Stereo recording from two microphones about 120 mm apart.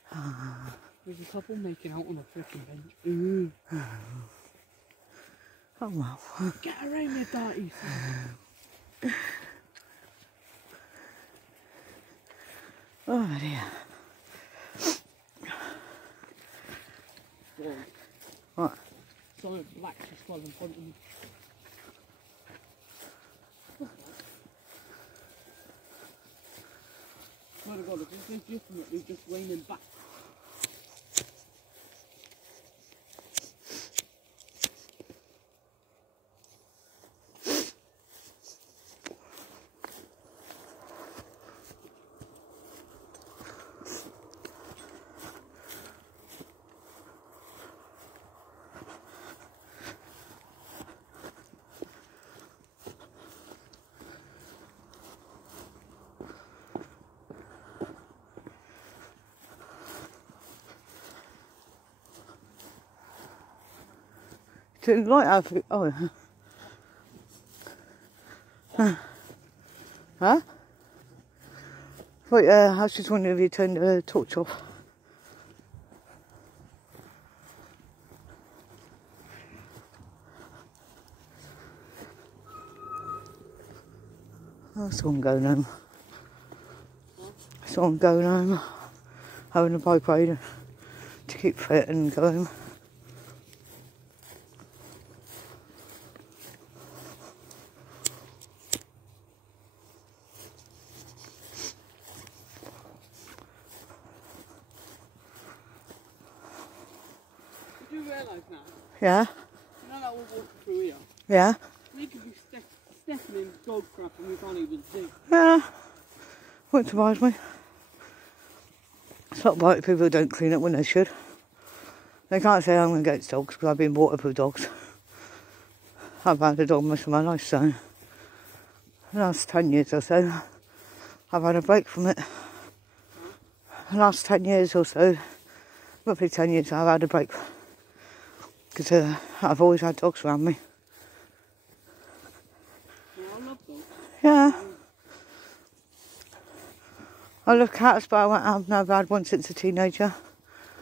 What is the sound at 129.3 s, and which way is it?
Speech, 20° left (ahead or behind).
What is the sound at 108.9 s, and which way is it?
Speech, 10° left (ahead or behind).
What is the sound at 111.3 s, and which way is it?
Speech, 20° left (ahead or behind).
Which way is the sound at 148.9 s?
10° left (ahead or behind).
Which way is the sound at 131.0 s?
10° left (ahead or behind).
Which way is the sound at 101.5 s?
10° left (ahead or behind).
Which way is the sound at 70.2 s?
35° left (ahead or behind).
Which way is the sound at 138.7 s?
5° left (ahead or behind).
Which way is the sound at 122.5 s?
20° left (ahead or behind).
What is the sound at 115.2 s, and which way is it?
Speech, 10° left (ahead or behind).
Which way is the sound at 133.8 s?
30° left (ahead or behind).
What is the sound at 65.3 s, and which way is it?
Speech, 45° left (ahead or behind).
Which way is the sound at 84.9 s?
35° left (ahead or behind).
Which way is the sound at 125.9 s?
5° left (ahead or behind).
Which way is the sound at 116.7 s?
15° left (ahead or behind).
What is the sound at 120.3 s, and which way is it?
Speech, 20° left (ahead or behind).